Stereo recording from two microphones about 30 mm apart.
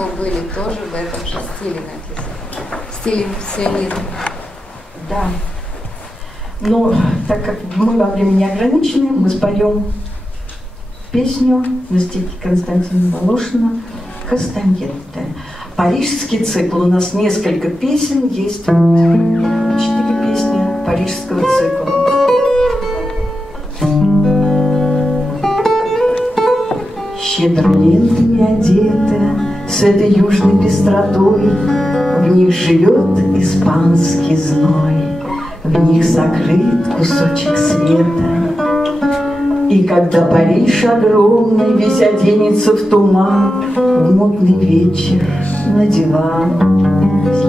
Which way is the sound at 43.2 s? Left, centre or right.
Centre.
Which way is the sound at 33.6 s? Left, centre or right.
Centre.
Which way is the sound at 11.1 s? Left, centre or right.
Centre.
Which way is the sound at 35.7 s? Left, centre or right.
Centre.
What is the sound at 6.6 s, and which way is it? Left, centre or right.
Speech, centre.